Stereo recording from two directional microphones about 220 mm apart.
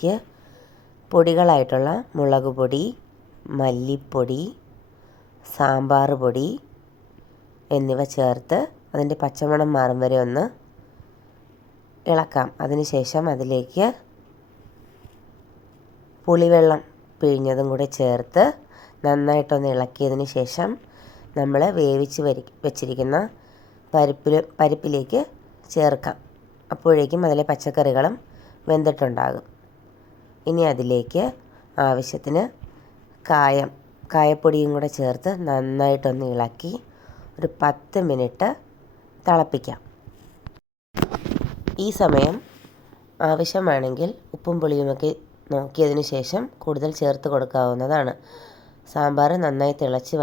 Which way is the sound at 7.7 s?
15° left (ahead or behind).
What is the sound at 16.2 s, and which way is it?
A woman's voice, 15° left (ahead or behind).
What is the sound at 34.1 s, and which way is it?
A woman's voice, 15° left (ahead or behind).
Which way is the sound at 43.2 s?
20° left (ahead or behind).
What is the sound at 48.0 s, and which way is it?
Speech, centre (ahead or behind).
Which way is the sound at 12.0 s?
15° left (ahead or behind).